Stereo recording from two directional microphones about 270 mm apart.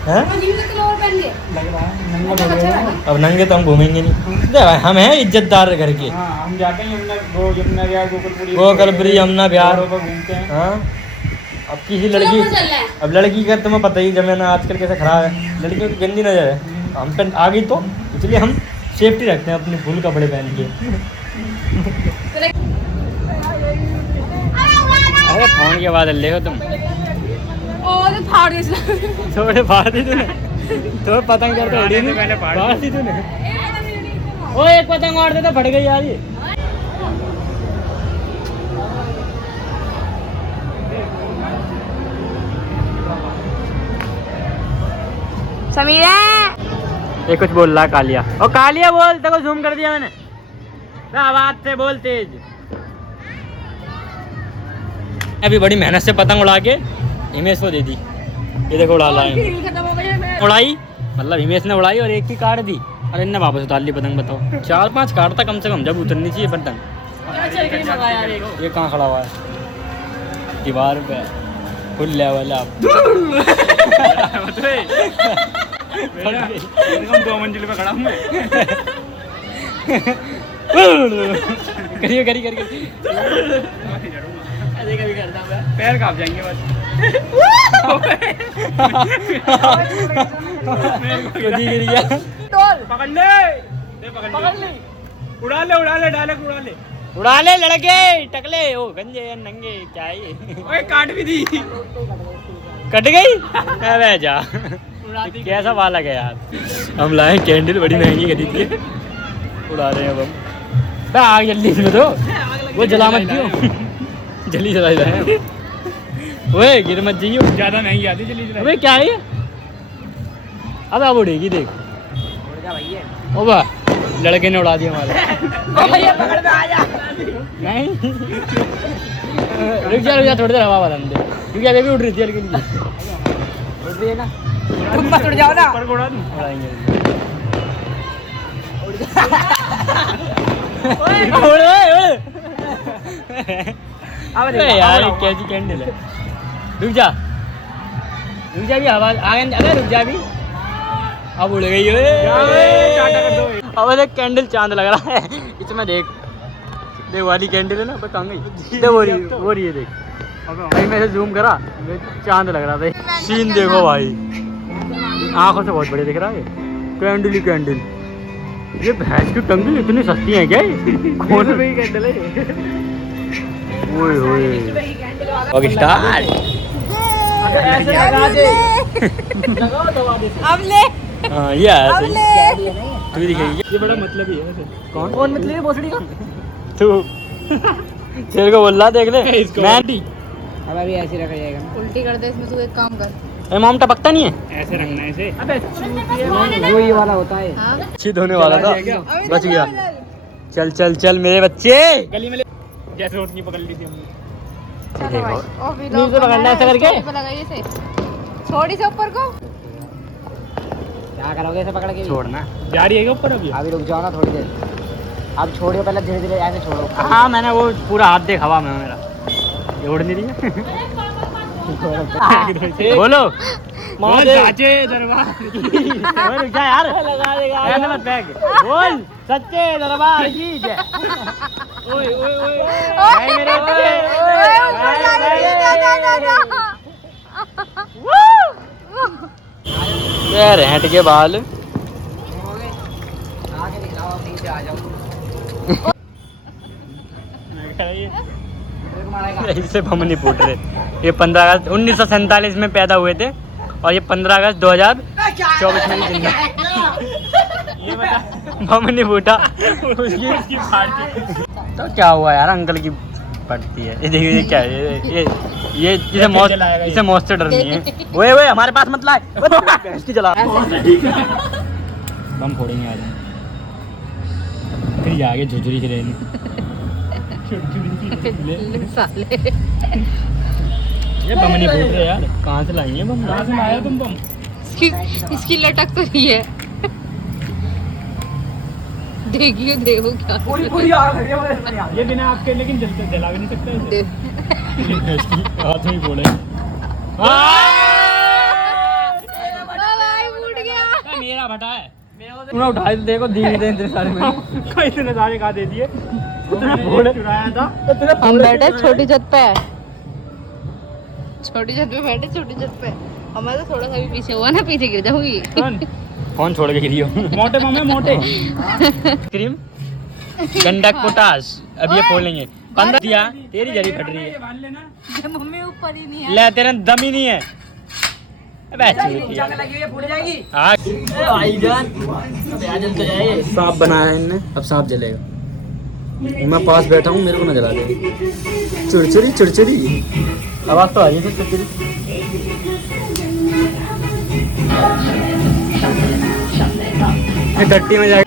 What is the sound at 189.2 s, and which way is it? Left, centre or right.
Speech, right.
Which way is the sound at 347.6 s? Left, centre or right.
Centre.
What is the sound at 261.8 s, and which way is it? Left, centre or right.
Speech, centre.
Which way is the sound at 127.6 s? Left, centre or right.
Left.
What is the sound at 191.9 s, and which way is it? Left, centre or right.
Speech, right.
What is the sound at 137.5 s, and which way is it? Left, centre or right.
Music, centre.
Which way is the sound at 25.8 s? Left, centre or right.
Centre.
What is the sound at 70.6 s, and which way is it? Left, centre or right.
A woman's voice, centre.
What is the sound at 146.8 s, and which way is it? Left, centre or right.
Speech, centre.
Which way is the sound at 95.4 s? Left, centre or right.
Centre.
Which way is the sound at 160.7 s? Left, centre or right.
Centre.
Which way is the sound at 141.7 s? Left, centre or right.
Centre.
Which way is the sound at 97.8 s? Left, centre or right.
Centre.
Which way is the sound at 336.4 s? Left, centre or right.
Centre.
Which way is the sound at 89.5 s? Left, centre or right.
Centre.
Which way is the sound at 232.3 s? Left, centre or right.
Right.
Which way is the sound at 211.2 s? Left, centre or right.
Right.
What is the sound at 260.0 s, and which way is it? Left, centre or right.
Speech, centre.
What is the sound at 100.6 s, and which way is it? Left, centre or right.
Speech, centre.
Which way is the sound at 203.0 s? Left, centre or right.
Right.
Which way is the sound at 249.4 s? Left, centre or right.
Centre.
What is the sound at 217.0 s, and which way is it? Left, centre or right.
Speech, centre.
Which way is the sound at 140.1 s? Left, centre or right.
Centre.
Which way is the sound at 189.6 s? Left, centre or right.
Centre.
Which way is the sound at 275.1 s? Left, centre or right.
Centre.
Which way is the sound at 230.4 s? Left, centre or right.
Centre.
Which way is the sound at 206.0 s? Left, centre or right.
Centre.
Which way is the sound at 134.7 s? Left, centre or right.
Centre.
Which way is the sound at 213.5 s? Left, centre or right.
Centre.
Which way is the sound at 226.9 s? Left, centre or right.
Right.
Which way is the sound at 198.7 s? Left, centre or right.
Right.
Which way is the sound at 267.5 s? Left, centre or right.
Centre.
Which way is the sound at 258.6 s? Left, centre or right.
Centre.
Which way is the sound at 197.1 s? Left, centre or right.
Right.